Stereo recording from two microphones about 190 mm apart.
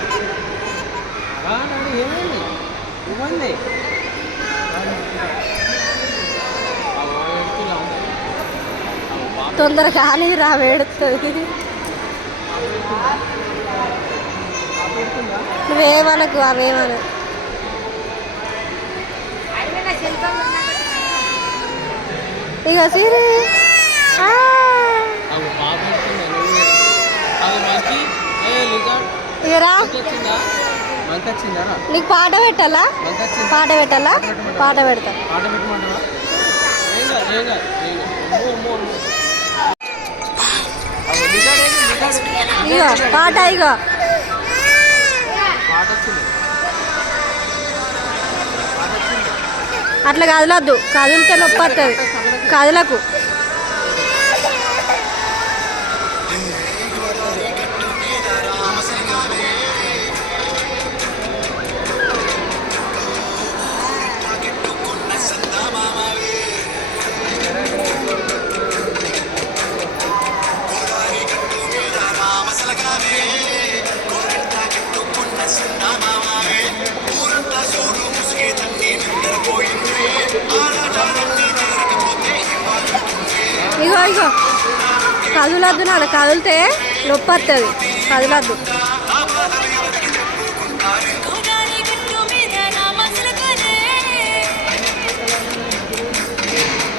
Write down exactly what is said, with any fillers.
ఏమైంది ఇవ్వండి తొందరగా కానీ రా వేడుతుంది నువ్వేమనకు అవేమను ఇక సిరి ఇకరా నీకు పాట పెట్టాలా పాట పెట్టాలా పాట పెడతా ఇగో పాట ఇగో అట్లా కదలొద్దు కదిలితే నొప్పి వస్తుంది కదలకు ఇగో ఇగో కదులద్దు నాన్న కదిలితే నొప్పి వస్తుంది కదలద్దు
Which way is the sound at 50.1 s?
5° right (ahead or behind).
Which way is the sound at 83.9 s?
10° left (ahead or behind).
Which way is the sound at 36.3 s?
15° left (ahead or behind).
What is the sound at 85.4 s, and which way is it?
A woman's voice, 10° left (ahead or behind).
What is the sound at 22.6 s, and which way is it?
Baby cry, 15° left (ahead or behind).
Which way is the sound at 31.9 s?
20° left (ahead or behind).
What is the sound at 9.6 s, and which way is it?
A woman's voice, 20° left (ahead or behind).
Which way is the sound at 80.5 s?
5° right (ahead or behind).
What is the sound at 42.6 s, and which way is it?
Speech, 20° right (ahead or behind).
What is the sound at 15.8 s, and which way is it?
A woman's voice, 20° left (ahead or behind).